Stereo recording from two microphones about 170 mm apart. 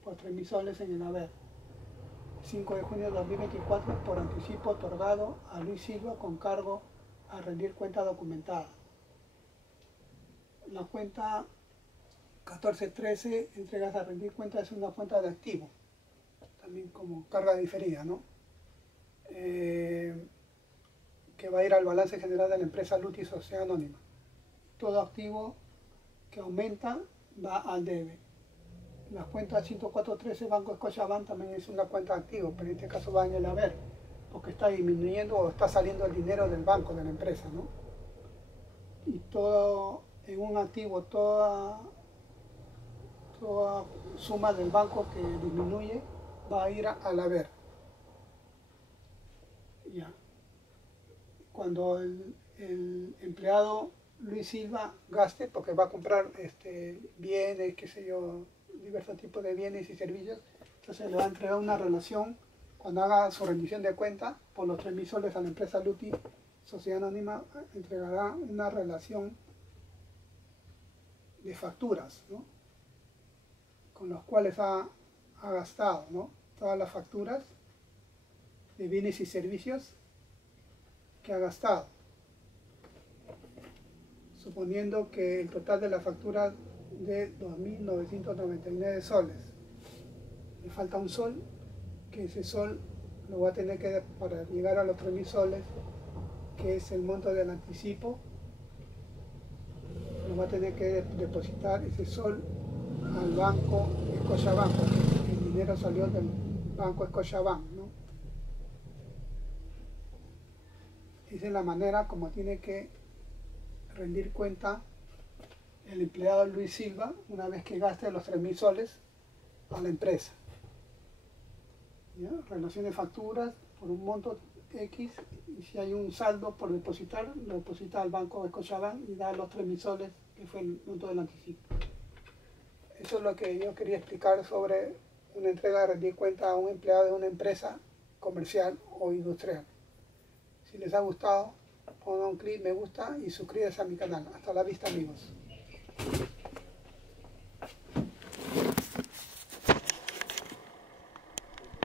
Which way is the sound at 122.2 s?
15° right (ahead or behind).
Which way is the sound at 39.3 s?
5° right (ahead or behind).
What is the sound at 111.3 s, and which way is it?
Speech, 5° right (ahead or behind).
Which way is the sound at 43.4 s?
10° right (ahead or behind).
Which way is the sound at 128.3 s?
15° right (ahead or behind).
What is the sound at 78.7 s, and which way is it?
Speech, 5° right (ahead or behind).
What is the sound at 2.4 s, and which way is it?
Speech, 5° right (ahead or behind).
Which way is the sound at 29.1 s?
5° right (ahead or behind).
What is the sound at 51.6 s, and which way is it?
A woman's voice, 5° right (ahead or behind).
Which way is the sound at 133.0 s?
5° right (ahead or behind).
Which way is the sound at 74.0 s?
10° right (ahead or behind).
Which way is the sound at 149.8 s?
15° left (ahead or behind).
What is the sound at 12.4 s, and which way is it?
Speech, 5° right (ahead or behind).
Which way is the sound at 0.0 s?
5° right (ahead or behind).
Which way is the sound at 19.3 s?
5° right (ahead or behind).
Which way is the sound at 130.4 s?
5° right (ahead or behind).